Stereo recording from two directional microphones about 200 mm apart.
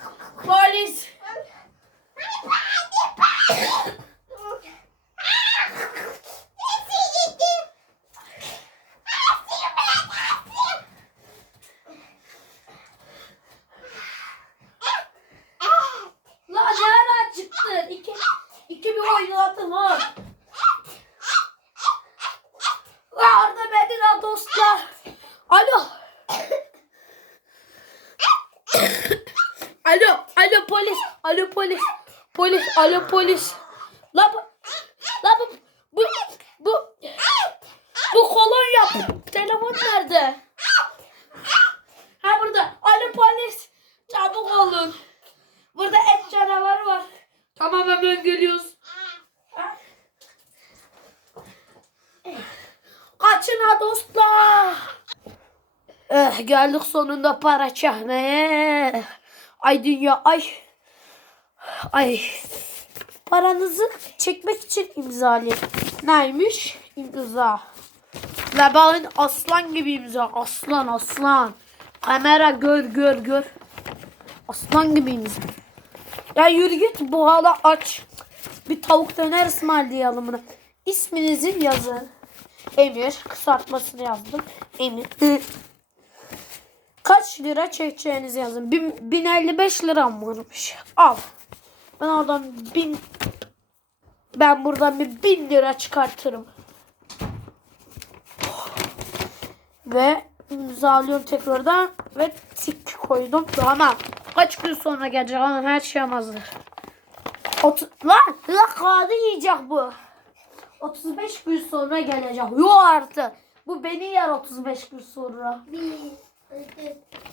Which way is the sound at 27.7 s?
50° left (ahead or behind).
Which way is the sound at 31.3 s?
10° left (ahead or behind).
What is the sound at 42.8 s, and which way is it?
Speech, 35° right (ahead or behind).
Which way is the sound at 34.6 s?
10° left (ahead or behind).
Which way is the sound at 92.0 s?
20° left (ahead or behind).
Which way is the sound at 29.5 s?
60° left (ahead or behind).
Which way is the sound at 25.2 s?
30° left (ahead or behind).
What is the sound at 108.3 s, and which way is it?
A child's voice, 15° right (ahead or behind).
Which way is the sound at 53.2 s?
15° left (ahead or behind).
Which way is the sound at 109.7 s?
10° right (ahead or behind).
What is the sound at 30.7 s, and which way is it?
A child's voice, 25° left (ahead or behind).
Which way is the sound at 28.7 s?
60° left (ahead or behind).